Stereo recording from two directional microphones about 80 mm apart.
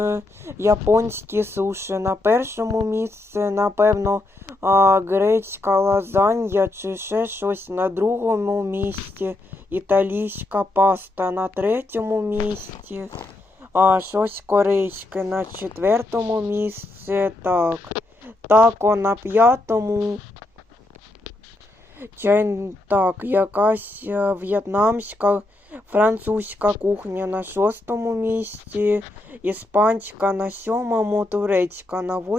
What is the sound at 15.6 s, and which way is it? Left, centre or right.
Speech, right.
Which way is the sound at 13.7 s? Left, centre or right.
Right.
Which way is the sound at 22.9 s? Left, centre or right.
Right.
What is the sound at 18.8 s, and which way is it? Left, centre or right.
Speech, right.